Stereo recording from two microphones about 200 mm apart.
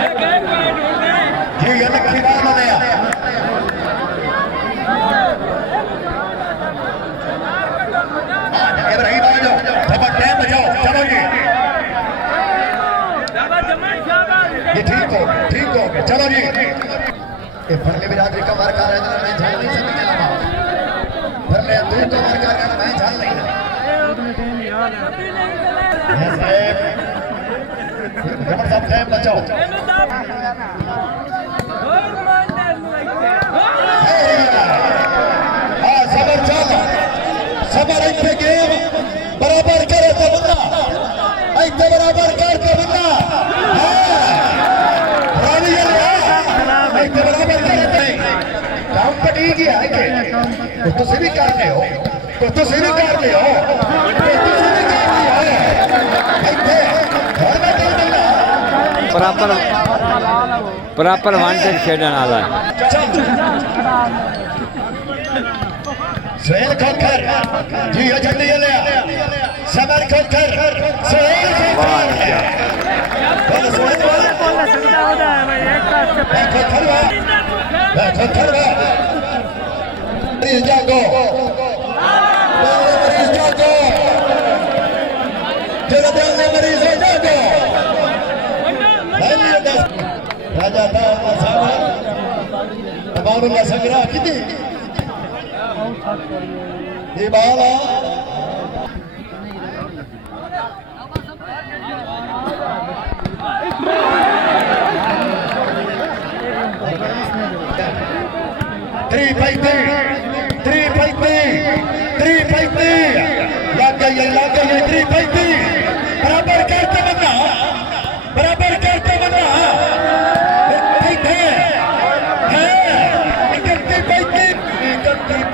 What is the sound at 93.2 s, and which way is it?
A man's voice, 40° right (ahead or behind).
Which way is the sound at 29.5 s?
70° right (ahead or behind).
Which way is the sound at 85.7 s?
55° right (ahead or behind).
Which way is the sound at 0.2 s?
50° right (ahead or behind).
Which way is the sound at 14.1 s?
65° right (ahead or behind).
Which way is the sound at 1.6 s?
40° right (ahead or behind).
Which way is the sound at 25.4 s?
65° right (ahead or behind).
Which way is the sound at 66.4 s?
40° right (ahead or behind).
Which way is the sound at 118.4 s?
45° right (ahead or behind).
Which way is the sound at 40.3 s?
20° right (ahead or behind).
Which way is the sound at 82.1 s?
65° right (ahead or behind).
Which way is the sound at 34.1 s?
45° right (ahead or behind).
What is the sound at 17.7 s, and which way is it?
A man's voice, 60° right (ahead or behind).